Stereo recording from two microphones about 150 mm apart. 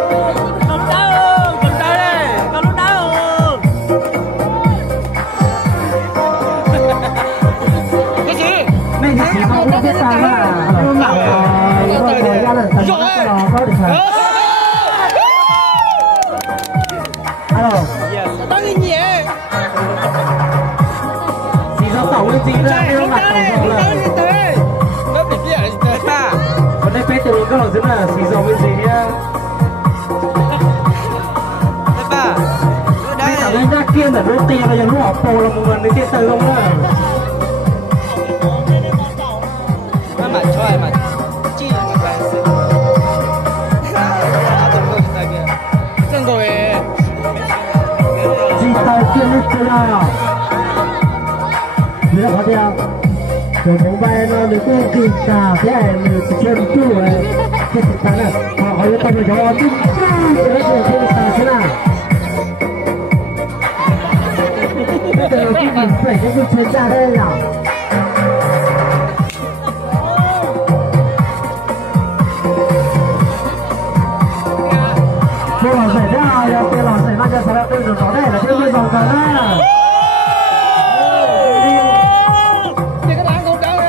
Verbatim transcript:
Các bạn rất là xì dầu bên gì nhá. Đây bà. Đây là lên ra kia là roti là giống họ bồ là một lần đi tiết từ không đó. Mà mà chơi mà chi một cái sự. Chân rồi. Chi tay kia mới chơi nào. Như là có đi không? Rồi bóng bay nó được cái kỳ trà thế này được chơi một chút rồi. Cái thực tế này, họ hỏi tâm là cho họ thích cái đấy là cái sao thế nào? Bây giờ cái mình phải cái việc chơi ra đây nào? Tôi là giải ra rồi, tôi là giải ra cho sao tôi được có đây là cái bây giờ cả đó.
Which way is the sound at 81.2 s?
65° left (ahead or behind).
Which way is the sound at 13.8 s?
65° right (ahead or behind).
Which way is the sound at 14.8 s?
55° right (ahead or behind).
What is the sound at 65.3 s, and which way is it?
Music, 45° right (ahead or behind).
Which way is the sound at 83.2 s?
55° right (ahead or behind).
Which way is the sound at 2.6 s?
30° left (ahead or behind).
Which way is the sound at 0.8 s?
35° left (ahead or behind).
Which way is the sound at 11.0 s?
65° right (ahead or behind).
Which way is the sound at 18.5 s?
40° right (ahead or behind).